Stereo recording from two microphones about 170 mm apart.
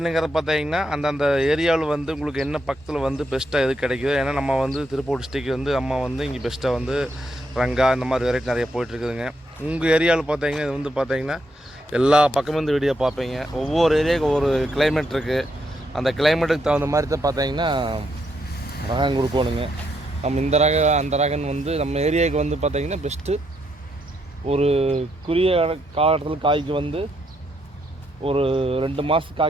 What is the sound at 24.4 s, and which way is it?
Speech, 35° right (ahead or behind).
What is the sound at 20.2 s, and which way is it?
Speech, 40° right (ahead or behind).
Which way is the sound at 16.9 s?
20° right (ahead or behind).